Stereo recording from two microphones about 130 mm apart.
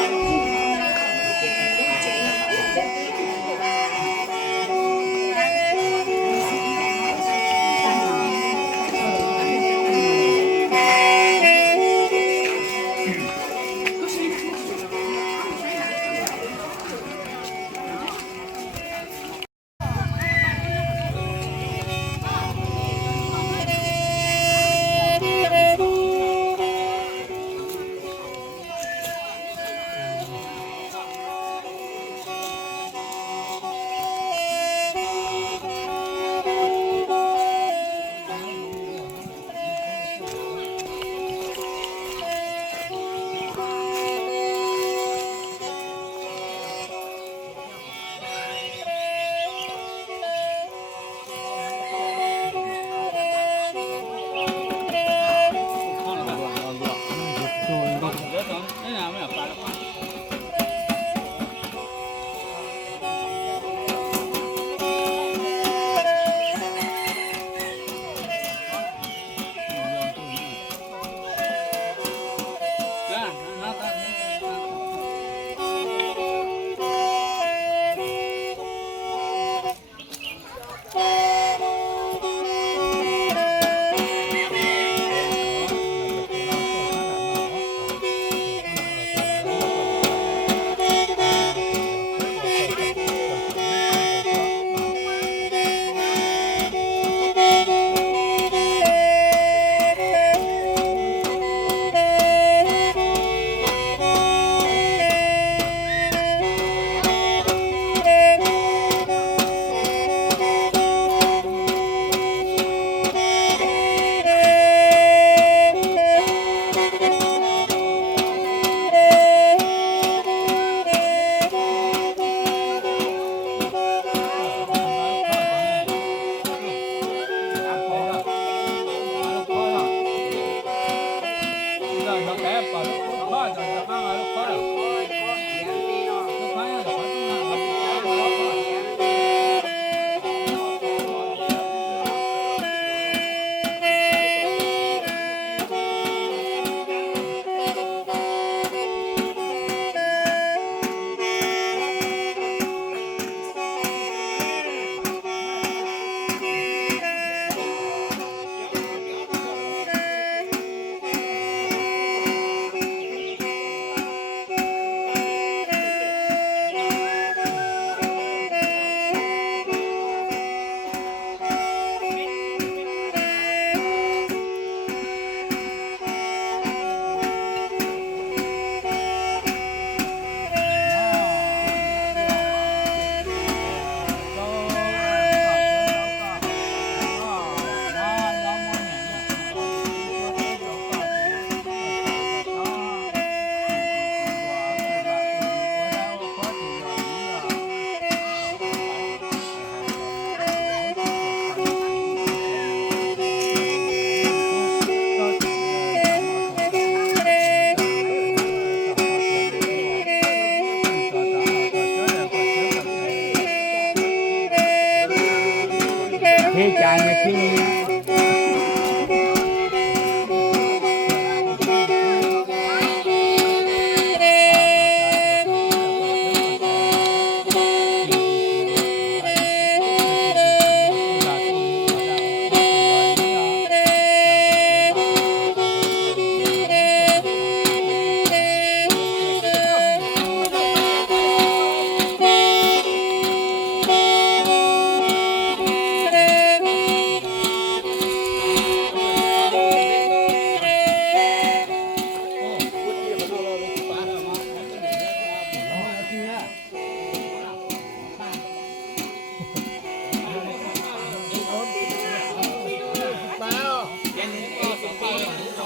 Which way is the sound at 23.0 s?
30° left (ahead or behind).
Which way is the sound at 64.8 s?
5° right (ahead or behind).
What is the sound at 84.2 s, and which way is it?
Music, 5° left (ahead or behind).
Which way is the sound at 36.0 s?
Centre (ahead or behind).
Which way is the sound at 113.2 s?
60° left (ahead or behind).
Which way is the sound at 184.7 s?
10° right (ahead or behind).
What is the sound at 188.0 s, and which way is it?
Music, centre (ahead or behind).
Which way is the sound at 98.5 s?
65° left (ahead or behind).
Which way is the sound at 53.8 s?
15° right (ahead or behind).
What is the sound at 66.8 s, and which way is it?
Music, 15° left (ahead or behind).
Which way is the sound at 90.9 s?
50° left (ahead or behind).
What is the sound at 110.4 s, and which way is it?
Music, 70° left (ahead or behind).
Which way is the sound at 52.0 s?
30° right (ahead or behind).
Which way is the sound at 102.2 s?
50° left (ahead or behind).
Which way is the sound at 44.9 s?
15° left (ahead or behind).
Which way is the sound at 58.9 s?
Centre (ahead or behind).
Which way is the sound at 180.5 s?
35° right (ahead or behind).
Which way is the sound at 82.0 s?
40° left (ahead or behind).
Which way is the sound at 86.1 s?
60° left (ahead or behind).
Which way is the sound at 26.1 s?
55° right (ahead or behind).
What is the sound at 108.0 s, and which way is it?
Music, 70° left (ahead or behind).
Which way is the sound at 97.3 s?
45° left (ahead or behind).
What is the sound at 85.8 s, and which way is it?
Music, 45° left (ahead or behind).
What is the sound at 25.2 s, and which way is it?
Music, 15° right (ahead or behind).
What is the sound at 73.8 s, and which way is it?
Music, 25° right (ahead or behind).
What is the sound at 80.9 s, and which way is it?
Vehicle, 40° left (ahead or behind).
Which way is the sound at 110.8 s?
65° left (ahead or behind).